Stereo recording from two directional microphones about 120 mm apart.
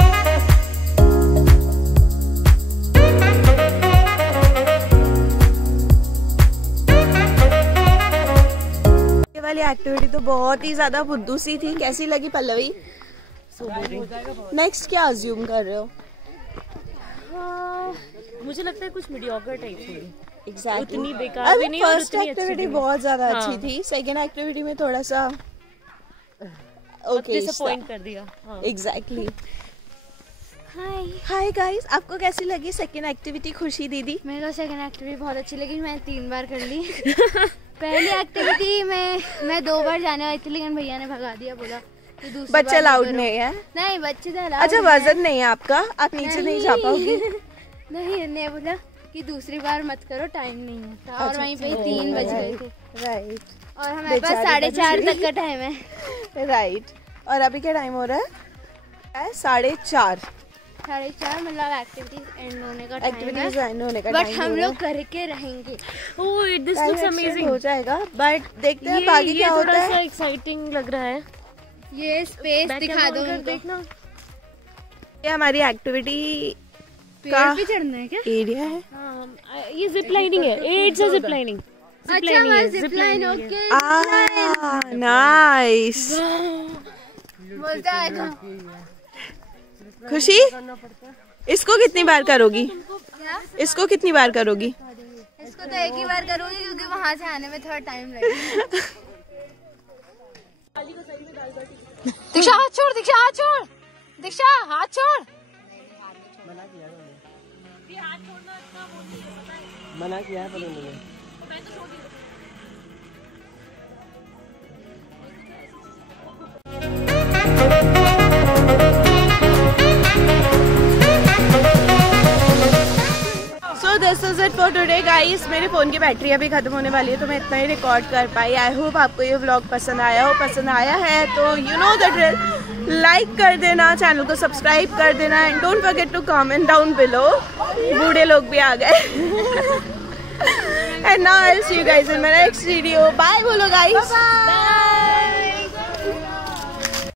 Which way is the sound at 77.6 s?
90° right.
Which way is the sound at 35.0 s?
20° right (ahead or behind).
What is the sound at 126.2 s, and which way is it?
A woman's voice, 15° right (ahead or behind).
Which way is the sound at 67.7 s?
25° left (ahead or behind).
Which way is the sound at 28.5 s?
25° right (ahead or behind).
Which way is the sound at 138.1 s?
10° left (ahead or behind).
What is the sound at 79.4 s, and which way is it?
A woman's voice, 55° left (ahead or behind).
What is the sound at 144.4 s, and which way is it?
Baby cry, 80° left.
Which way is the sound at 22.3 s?
20° right (ahead or behind).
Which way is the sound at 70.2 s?
45° left (ahead or behind).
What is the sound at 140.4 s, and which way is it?
A woman's voice, centre (ahead or behind).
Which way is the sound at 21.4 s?
30° right (ahead or behind).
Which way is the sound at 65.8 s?
85° left.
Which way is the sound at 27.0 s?
30° right (ahead or behind).